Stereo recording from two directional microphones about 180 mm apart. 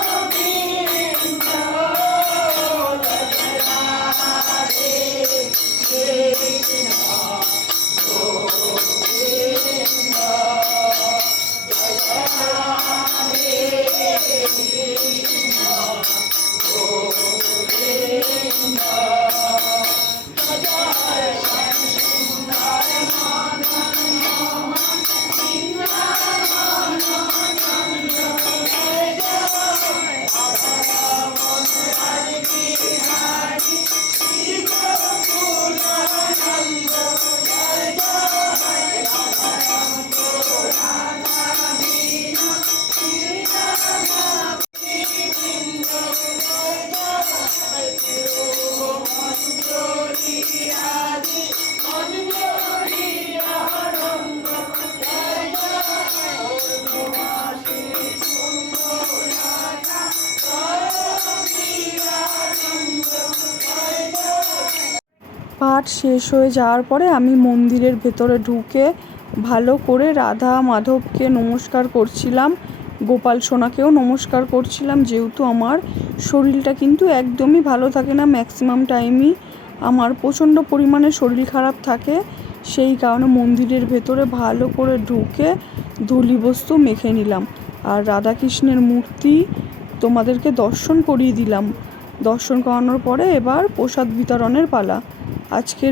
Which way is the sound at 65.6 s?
20° left (ahead or behind).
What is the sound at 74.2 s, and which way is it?
Speech, 25° left (ahead or behind).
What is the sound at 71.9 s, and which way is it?
Speech, 25° left (ahead or behind).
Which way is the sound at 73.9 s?
10° left (ahead or behind).